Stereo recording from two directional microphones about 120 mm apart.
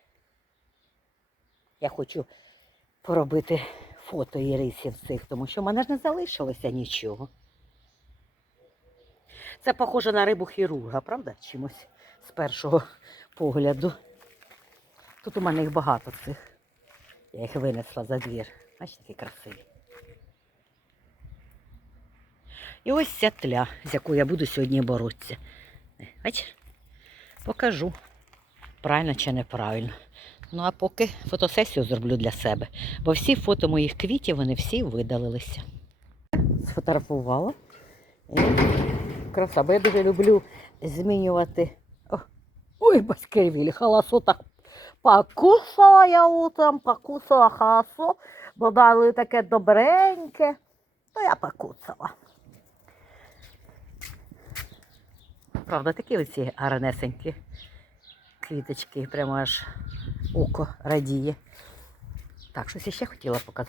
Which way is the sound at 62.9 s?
10° left (ahead or behind).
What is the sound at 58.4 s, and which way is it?
A woman's voice, 15° left (ahead or behind).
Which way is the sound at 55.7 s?
15° left (ahead or behind).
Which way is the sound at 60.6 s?
30° left (ahead or behind).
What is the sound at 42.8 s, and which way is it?
A woman's voice, 30° left (ahead or behind).